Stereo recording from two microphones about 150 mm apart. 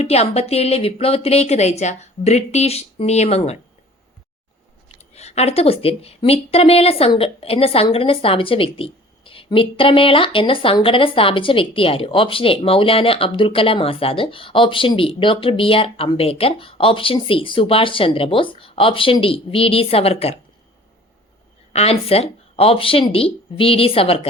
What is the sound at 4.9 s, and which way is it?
A woman's voice, 45° left (ahead or behind).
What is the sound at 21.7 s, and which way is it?
Speech, 40° left (ahead or behind).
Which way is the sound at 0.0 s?
45° left (ahead or behind).